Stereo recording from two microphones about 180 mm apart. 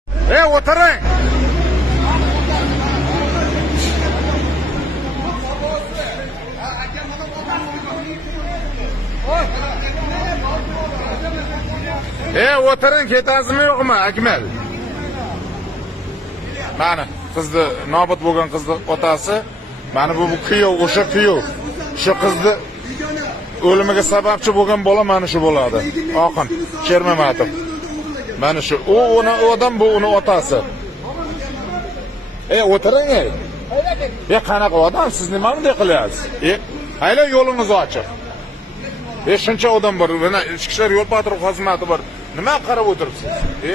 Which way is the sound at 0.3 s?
15° right (ahead or behind).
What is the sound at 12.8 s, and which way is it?
A man's voice, 20° left (ahead or behind).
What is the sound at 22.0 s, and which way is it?
A man's voice, centre (ahead or behind).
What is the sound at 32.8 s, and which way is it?
A man's voice, 20° left (ahead or behind).